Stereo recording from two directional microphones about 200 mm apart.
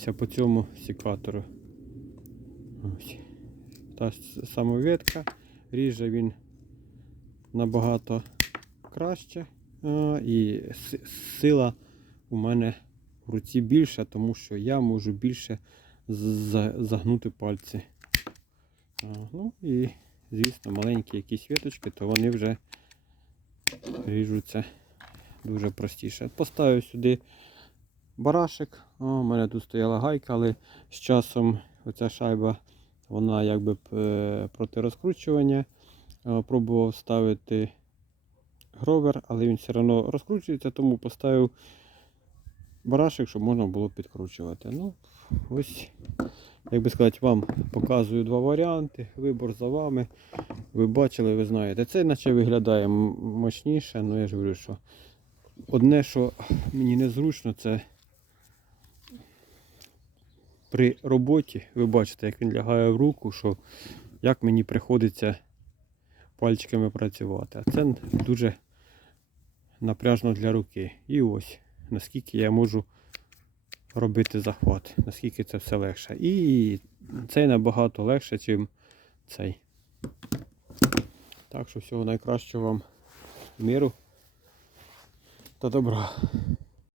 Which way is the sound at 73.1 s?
10° left (ahead or behind).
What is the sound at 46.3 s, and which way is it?
Speech, 25° right (ahead or behind).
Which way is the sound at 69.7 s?
45° right (ahead or behind).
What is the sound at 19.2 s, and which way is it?
Speech, 45° right (ahead or behind).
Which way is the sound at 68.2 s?
45° right (ahead or behind).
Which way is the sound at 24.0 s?
45° right (ahead or behind).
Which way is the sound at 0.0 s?
45° right (ahead or behind).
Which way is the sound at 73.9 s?
45° right (ahead or behind).